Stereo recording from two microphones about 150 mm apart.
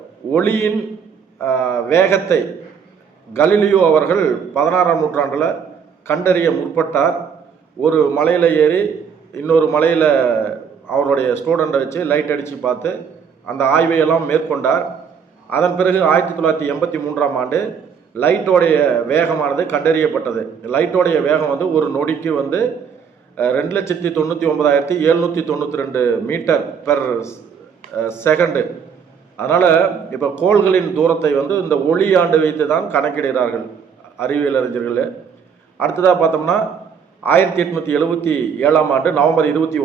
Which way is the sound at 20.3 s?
15° left (ahead or behind).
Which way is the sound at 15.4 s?
15° left (ahead or behind).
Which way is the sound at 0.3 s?
15° left (ahead or behind).